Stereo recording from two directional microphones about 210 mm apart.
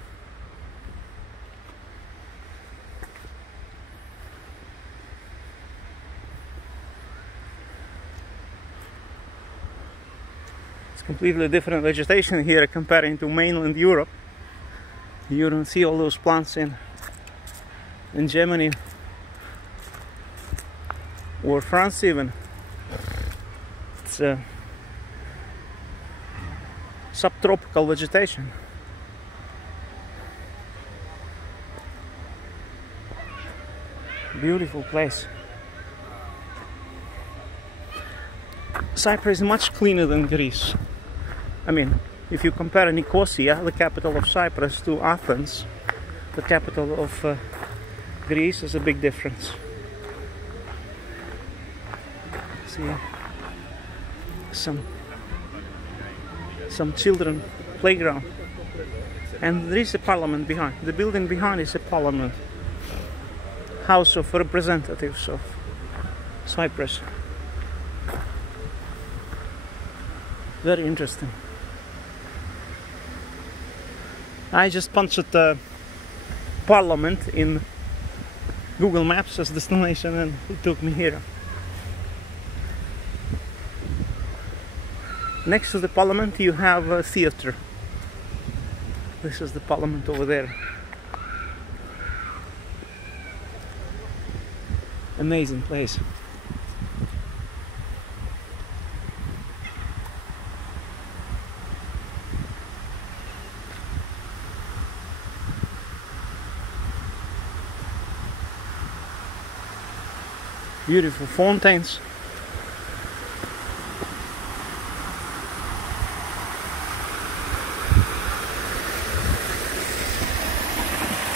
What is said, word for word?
It's completely different vegetation here comparing to mainland Europe. You don't see all those plants in in Germany or France even. It's a subtropical vegetation. Beautiful place. Cyprus is much cleaner than Greece. I mean, if you compare Nicosia, the capital of Cyprus, to Athens, the capital of uh, Greece, is a big difference. See some some children playground, and there is a parliament behind. The building behind is a parliament, House of Representatives of Cyprus. Very interesting. I just punched the parliament in Google Maps as destination and it took me here. Next to the parliament you have a theater. This is the parliament over there. Amazing place. Beautiful fountains.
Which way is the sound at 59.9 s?
5° left (ahead or behind).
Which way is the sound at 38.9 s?
15° left (ahead or behind).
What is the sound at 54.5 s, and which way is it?
Speech, 20° left (ahead or behind).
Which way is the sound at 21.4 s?
15° left (ahead or behind).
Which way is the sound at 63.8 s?
15° left (ahead or behind).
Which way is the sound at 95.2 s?
30° left (ahead or behind).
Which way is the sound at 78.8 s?
20° left (ahead or behind).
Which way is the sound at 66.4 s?
10° left (ahead or behind).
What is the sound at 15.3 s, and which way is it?
Speech, 15° left (ahead or behind).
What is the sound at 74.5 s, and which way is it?
Speech, 20° left (ahead or behind).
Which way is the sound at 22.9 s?
15° left (ahead or behind).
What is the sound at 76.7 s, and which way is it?
Speech, 10° left (ahead or behind).